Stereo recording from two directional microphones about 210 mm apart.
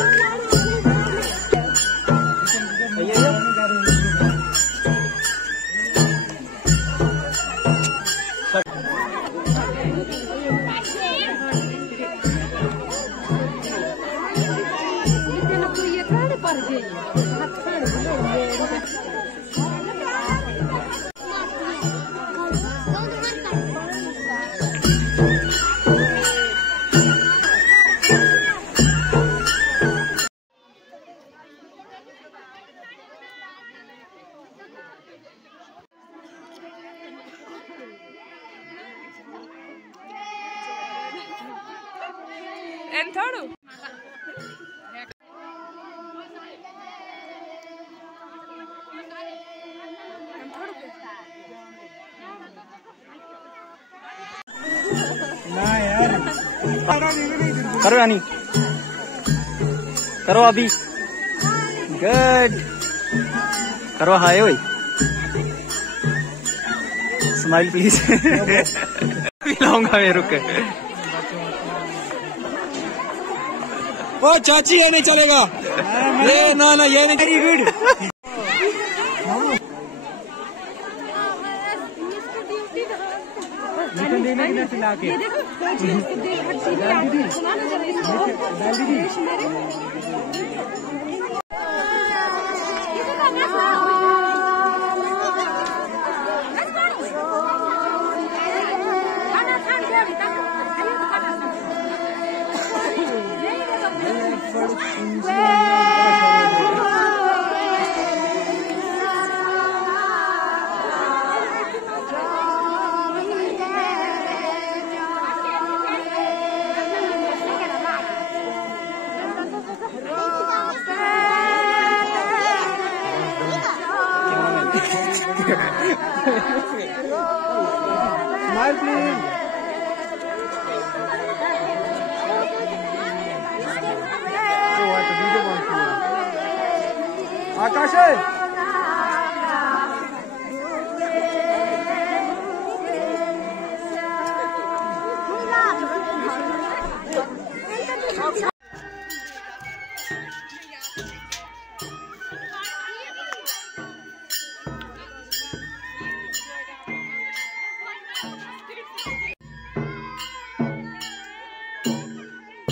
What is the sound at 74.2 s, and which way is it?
A man's voice, 30° right (ahead or behind).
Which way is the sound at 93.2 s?
45° left (ahead or behind).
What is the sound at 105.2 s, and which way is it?
Music, centre (ahead or behind).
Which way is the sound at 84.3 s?
45° left (ahead or behind).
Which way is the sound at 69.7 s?
Centre (ahead or behind).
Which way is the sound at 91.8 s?
20° right (ahead or behind).